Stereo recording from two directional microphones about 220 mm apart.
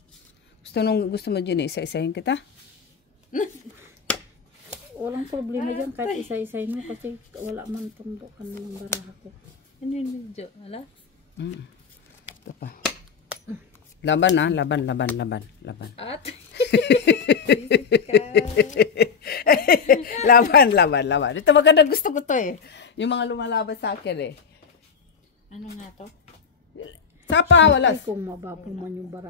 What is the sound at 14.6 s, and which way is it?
Speech, 55° left (ahead or behind).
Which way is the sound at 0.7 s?
50° left (ahead or behind).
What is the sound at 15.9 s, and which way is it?
Speech, 25° left (ahead or behind).